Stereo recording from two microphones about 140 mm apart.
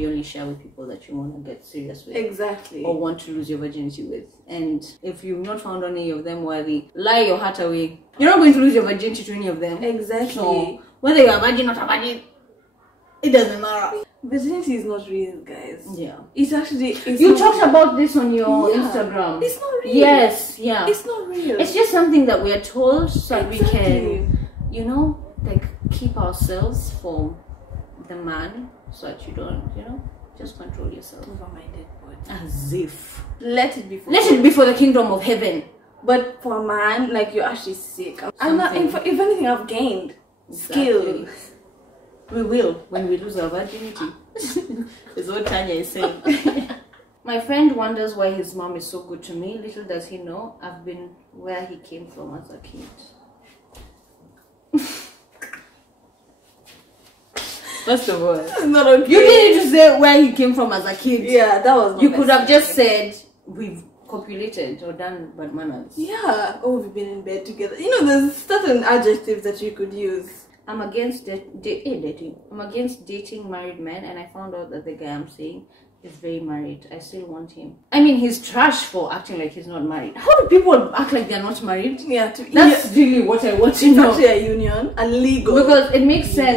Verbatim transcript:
You only share with people that you want to get serious with. Exactly. Or want to lose your virginity with. And if you've not found any of them worthy, lie your heart away. You're not going to lose your virginity to any of them. Exactly. So whether you're a virgin or not a virgin, it doesn't matter. Virginity is not real, guys. Yeah. It's actually... It's you talked real. about this on your yeah. Instagram. It's not real. Yes, yeah. It's not real. It's just something that we are told so exactly. we can, you know, like keep ourselves for the man. So that you don't, you know, just control yourself. Over my dead body. As if. Let it be for Let it be for the kingdom of heaven. But for a man, like, you're actually sick. I'm not, if, if anything, I've gained exactly. skill. We will when we lose our virginity. Is what Tanya is saying. My friend wonders why his mom is so good to me. Little does he know, I've been where he came from as a kid. First of all, it's not okay. You didn't need to say where he came from as a kid. Yeah, that was. You could have just said we've copulated or done bad manners. Yeah, or we've been in bed together. You know, there's certain adjectives that you could use. I'm against da da dating. I'm against dating married men, and I found out that the guy I'm seeing is very married. I still want him. I mean, he's trash for acting like he's not married. How do people act like they're not married? Yeah, to, that's yeah. really what I want to know. It's actually a union and legal because it makes sense.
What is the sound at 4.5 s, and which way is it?
Speech, 30° left (ahead or behind).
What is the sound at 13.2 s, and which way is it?
Speech, 25° left (ahead or behind).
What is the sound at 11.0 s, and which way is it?
Speech, 25° left (ahead or behind).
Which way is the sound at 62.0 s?
20° left (ahead or behind).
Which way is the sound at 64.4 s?
20° left (ahead or behind).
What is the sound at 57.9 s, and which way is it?
Speech, 30° left (ahead or behind).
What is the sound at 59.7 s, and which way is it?
A woman's voice, 20° left (ahead or behind).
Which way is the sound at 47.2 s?
20° left (ahead or behind).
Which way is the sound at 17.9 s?
20° left (ahead or behind).